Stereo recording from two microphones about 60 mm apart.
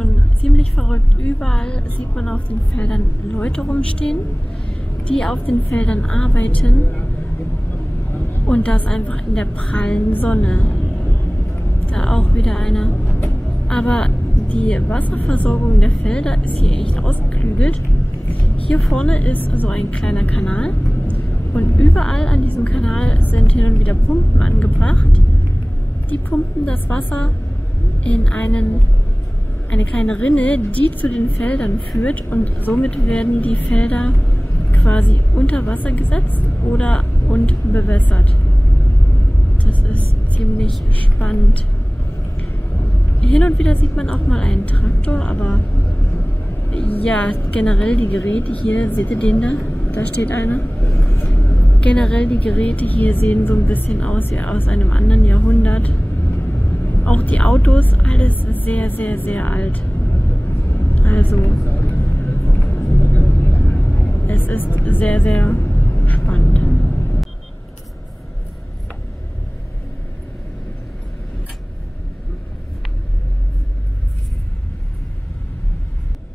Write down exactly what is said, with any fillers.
Ziemlich verrückt, überall sieht man auf den Feldern Leute rumstehen, die auf den Feldern arbeiten, und das einfach in der prallen Sonne. Da auch wieder einer. Aber die Wasserversorgung der Felder ist hier echt ausgeklügelt. Hier vorne ist so ein kleiner Kanal und überall an diesem Kanal sind hin und wieder Pumpen angebracht. Die pumpen das Wasser in einen eine kleine Rinne, die zu den Feldern führt, und somit werden die Felder quasi unter Wasser gesetzt oder und bewässert. Das ist ziemlich spannend. Hin und wieder sieht man auch mal einen Traktor, aber ja, generell die Geräte hier, seht ihr den da? Da steht einer. Generell die Geräte hier sehen so ein bisschen aus wie aus einem anderen Jahrhundert. Auch die Autos, alles sehr, sehr, sehr alt. Also, es ist sehr, sehr spannend.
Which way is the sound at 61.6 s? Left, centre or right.
Left.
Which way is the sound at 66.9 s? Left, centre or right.
Left.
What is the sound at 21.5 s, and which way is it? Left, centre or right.
Vehicle, left.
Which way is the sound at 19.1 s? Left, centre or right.
Left.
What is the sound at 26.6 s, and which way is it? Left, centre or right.
A woman's voice, left.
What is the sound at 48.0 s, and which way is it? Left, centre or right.
A woman's voice, left.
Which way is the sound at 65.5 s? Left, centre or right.
Left.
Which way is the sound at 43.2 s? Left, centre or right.
Left.